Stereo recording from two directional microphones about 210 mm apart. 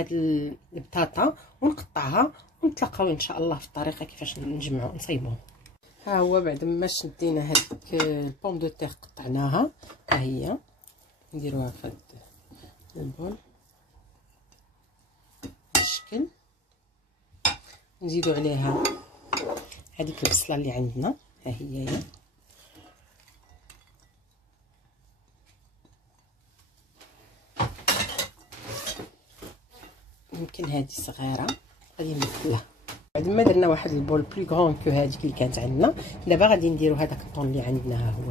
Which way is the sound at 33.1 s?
30° left (ahead or behind).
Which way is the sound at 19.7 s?
40° left (ahead or behind).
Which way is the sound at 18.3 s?
45° left (ahead or behind).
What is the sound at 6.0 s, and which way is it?
Speech, 50° left (ahead or behind).